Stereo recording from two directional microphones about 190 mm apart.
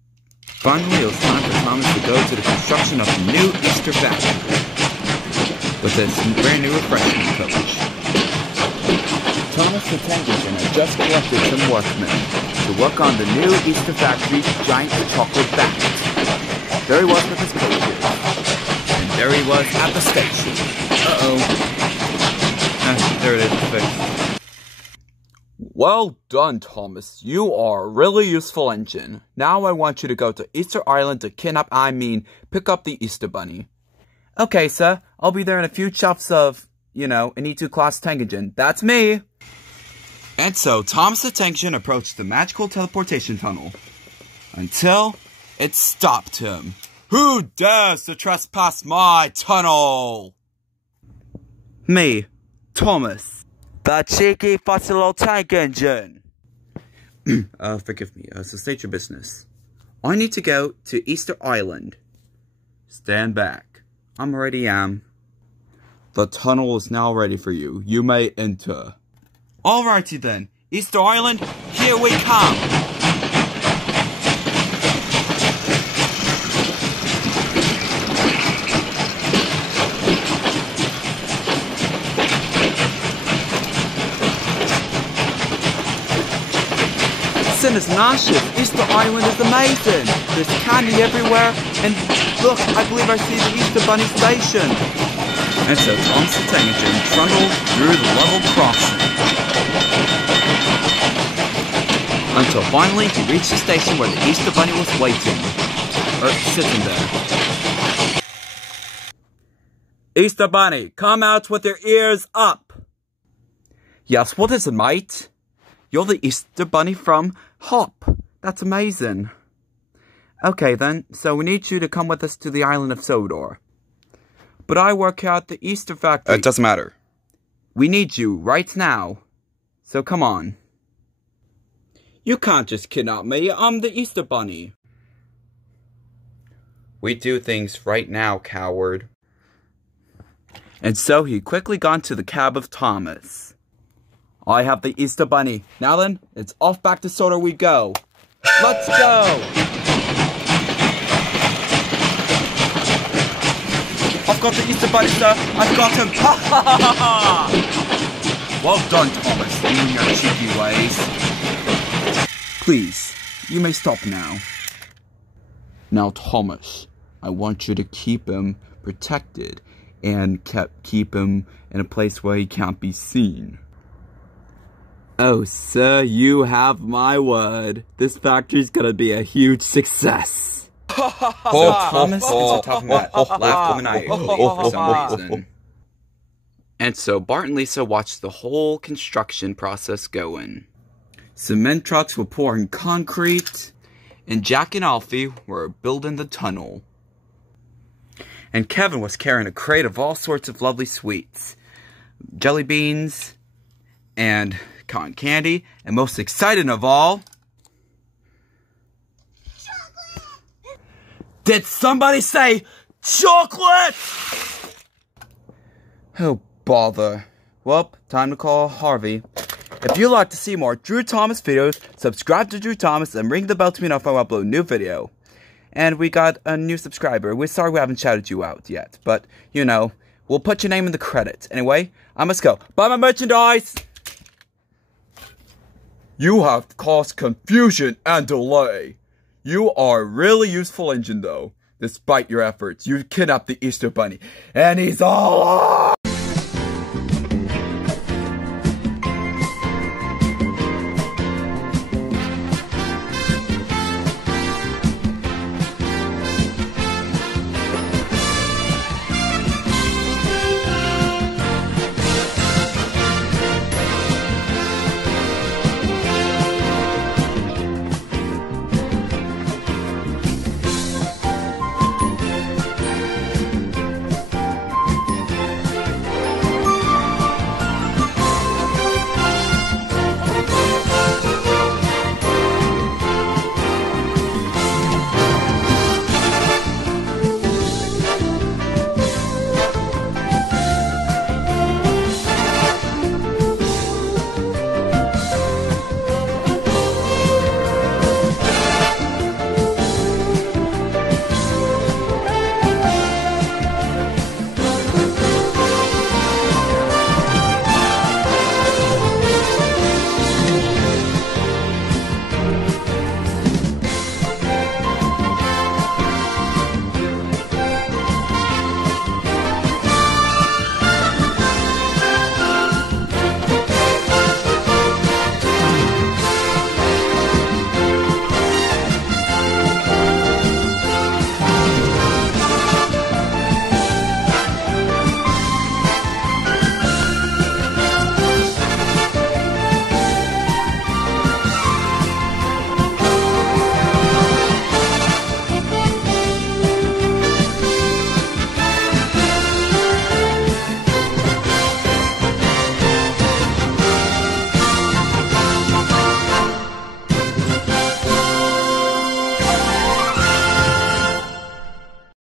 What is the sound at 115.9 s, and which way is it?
Speech, centre (ahead or behind).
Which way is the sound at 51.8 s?
10° right (ahead or behind).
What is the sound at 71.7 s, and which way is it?
Music, centre (ahead or behind).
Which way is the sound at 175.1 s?
25° right (ahead or behind).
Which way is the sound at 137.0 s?
5° right (ahead or behind).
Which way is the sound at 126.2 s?
Centre (ahead or behind).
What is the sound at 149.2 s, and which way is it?
Train, centre (ahead or behind).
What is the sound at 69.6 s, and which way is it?
Speech, 40° right (ahead or behind).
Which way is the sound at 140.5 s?
Centre (ahead or behind).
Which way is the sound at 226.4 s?
Centre (ahead or behind).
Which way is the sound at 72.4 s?
Centre (ahead or behind).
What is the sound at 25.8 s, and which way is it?
Speech, 15° right (ahead or behind).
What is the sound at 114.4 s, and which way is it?
Speech, 15° right (ahead or behind).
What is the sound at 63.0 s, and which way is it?
Speech, 10° right (ahead or behind).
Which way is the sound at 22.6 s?
Centre (ahead or behind).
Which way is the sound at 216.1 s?
Centre (ahead or behind).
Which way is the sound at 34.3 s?
5° right (ahead or behind).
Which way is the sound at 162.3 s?
15° right (ahead or behind).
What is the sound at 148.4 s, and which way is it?
Music, centre (ahead or behind).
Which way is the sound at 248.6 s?
Centre (ahead or behind).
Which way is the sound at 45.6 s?
30° right (ahead or behind).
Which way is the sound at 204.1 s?
Centre (ahead or behind).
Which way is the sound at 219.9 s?
5° right (ahead or behind).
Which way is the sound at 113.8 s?
10° right (ahead or behind).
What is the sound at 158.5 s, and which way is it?
Speech, centre (ahead or behind).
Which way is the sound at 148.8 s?
Centre (ahead or behind).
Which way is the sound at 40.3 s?
30° right (ahead or behind).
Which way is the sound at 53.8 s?
45° left (ahead or behind).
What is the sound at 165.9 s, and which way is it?
Speech, 25° left (ahead or behind).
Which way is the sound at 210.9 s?
10° right (ahead or behind).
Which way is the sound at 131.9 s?
30° right (ahead or behind).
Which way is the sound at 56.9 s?
10° right (ahead or behind).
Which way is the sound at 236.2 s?
Centre (ahead or behind).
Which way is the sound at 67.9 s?
25° right (ahead or behind).